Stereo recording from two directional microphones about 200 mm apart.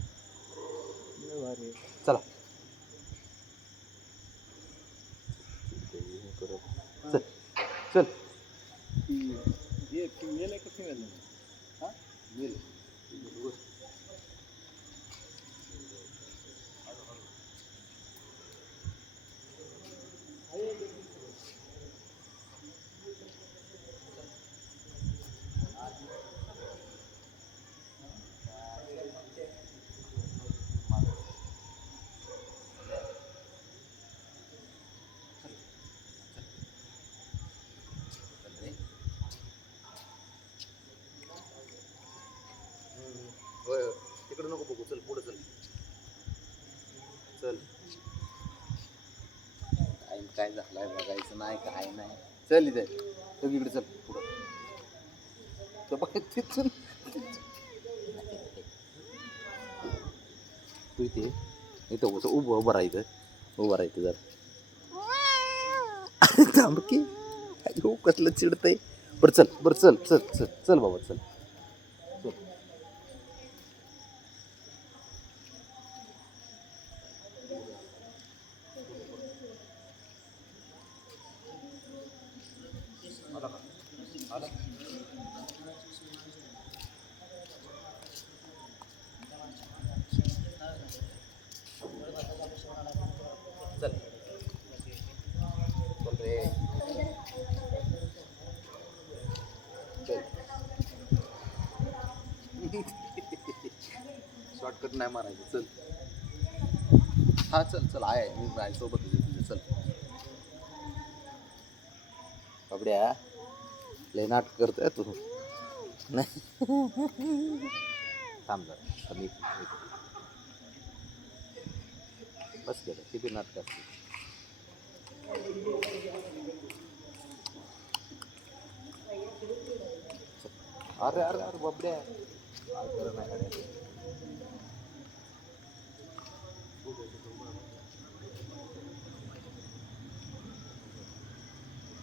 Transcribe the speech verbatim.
चला चल चल ये मेल आहे का फिमेल हा मेल तिकडे नको बघू चल पुढे चल चल काय काय झालंय बघायचं नाही काय नाही चल इथे तो इकडे चल पुढं तो बघ तिथून तू इथे इथं उभं उभं राहायचं उभं राहायचं जर थांब की हो कसलं चिडतंय बरं चल बरं चल चल चल चल बाबा चल चल चल रे शॉर्टकट नाही मारायचं चल हा चल चल आहे मी आहे सोबत तुझे चल बाबड्या लय नाटक करतोय तू नाही थांब जरा कमी बस गेलं किती नाटक असते अरे अरे अरे बाबड्या काय करत नाही गाड्या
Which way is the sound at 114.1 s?
20° left (ahead or behind).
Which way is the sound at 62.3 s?
10° left (ahead or behind).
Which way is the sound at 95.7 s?
55° left (ahead or behind).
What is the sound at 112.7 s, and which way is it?
Cricket, 5° left (ahead or behind).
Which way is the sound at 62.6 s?
20° left (ahead or behind).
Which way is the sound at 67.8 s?
20° left (ahead or behind).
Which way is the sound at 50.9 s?
5° left (ahead or behind).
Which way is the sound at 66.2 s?
15° left (ahead or behind).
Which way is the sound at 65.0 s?
10° right (ahead or behind).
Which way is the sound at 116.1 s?
15° left (ahead or behind).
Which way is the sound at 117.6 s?
Centre (ahead or behind).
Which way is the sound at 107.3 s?
Centre (ahead or behind).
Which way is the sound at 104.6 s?
Centre (ahead or behind).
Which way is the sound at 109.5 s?
Centre (ahead or behind).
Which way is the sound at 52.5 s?
5° left (ahead or behind).